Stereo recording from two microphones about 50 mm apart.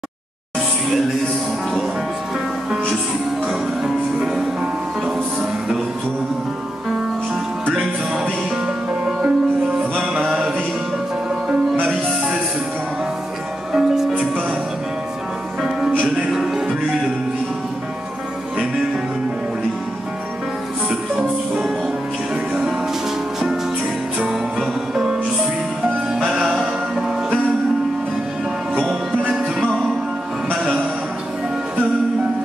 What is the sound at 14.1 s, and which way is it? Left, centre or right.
Music, right.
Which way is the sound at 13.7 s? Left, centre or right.
Centre.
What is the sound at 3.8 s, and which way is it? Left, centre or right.
Music, centre.